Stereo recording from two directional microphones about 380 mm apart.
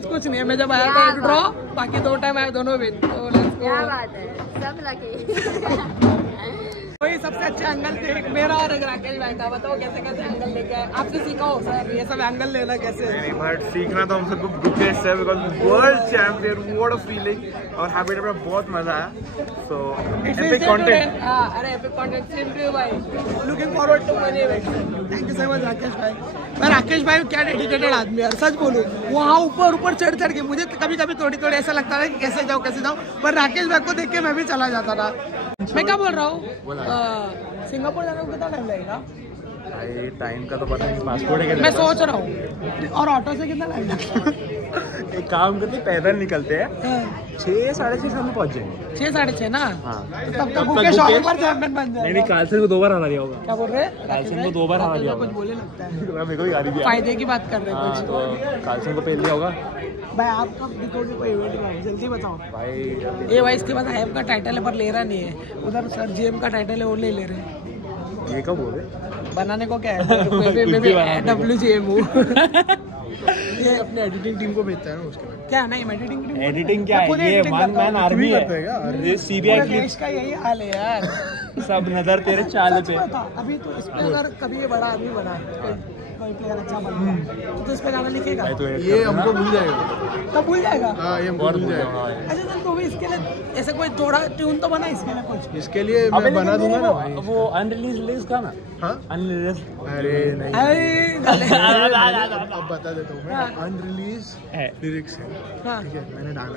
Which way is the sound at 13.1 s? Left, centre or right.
Centre.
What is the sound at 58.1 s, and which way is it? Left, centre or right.
Speech, centre.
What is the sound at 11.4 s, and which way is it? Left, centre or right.
Speech, centre.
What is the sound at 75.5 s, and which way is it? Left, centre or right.
Speech, centre.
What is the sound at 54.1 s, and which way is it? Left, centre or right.
A man's voice, right.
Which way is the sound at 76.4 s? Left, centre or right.
Centre.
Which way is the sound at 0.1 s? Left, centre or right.
Centre.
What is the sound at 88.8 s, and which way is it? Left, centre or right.
A man's voice, centre.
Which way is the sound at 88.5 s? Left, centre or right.
Centre.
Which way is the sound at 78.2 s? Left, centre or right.
Centre.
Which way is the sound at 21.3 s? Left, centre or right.
Centre.